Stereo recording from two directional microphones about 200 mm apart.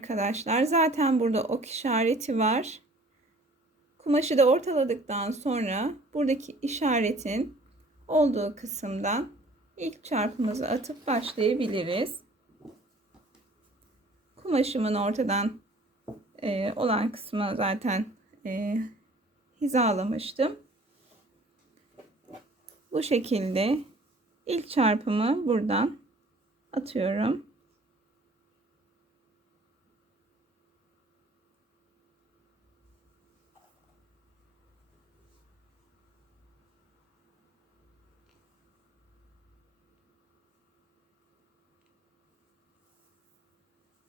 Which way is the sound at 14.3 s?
30° right (ahead or behind).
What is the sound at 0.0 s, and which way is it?
Speech, 35° right (ahead or behind).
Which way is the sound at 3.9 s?
30° right (ahead or behind).